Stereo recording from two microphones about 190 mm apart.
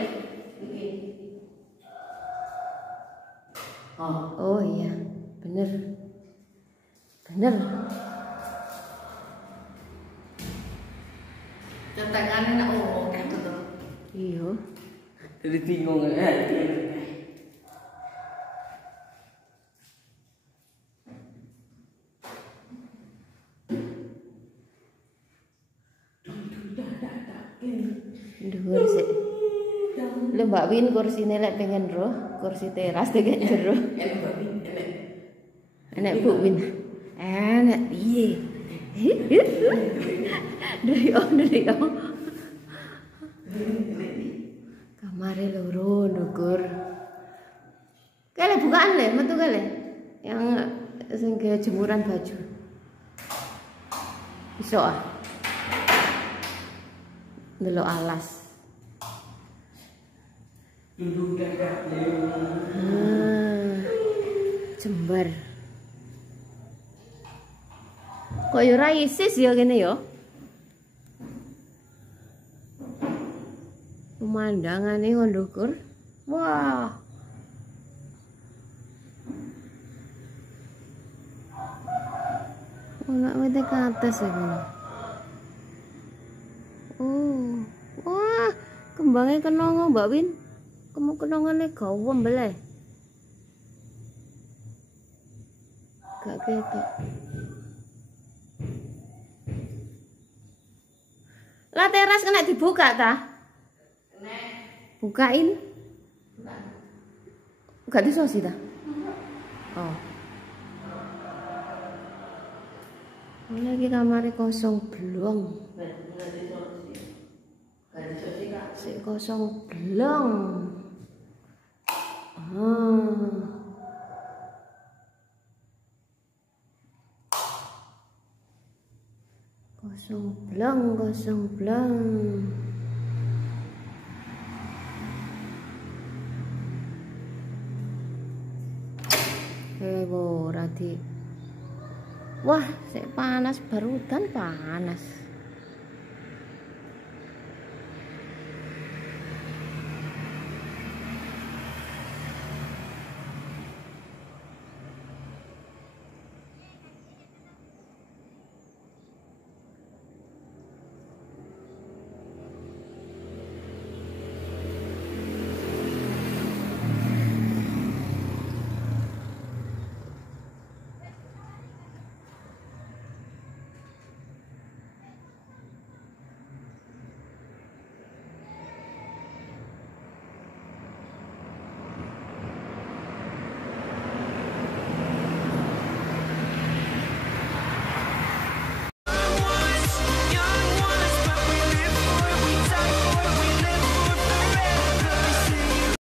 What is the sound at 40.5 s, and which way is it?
A woman's voice, 10° right (ahead or behind).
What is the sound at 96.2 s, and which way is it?
Speech, centre (ahead or behind).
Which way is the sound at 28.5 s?
10° right (ahead or behind).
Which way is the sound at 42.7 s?
15° right (ahead or behind).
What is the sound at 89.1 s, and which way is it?
A woman's voice, 5° right (ahead or behind).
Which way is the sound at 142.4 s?
10° right (ahead or behind).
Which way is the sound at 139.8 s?
10° right (ahead or behind).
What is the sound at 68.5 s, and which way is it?
Speech, centre (ahead or behind).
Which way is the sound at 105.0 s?
15° right (ahead or behind).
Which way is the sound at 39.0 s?
5° right (ahead or behind).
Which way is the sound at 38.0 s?
10° right (ahead or behind).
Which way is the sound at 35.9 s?
5° right (ahead or behind).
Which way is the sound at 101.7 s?
10° right (ahead or behind).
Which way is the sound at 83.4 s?
Centre (ahead or behind).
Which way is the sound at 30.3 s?
5° right (ahead or behind).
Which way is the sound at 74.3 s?
5° right (ahead or behind).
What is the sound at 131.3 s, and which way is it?
A woman's voice, 5° right (ahead or behind).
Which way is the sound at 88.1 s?
Centre (ahead or behind).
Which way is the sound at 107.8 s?
15° right (ahead or behind).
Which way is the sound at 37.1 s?
5° right (ahead or behind).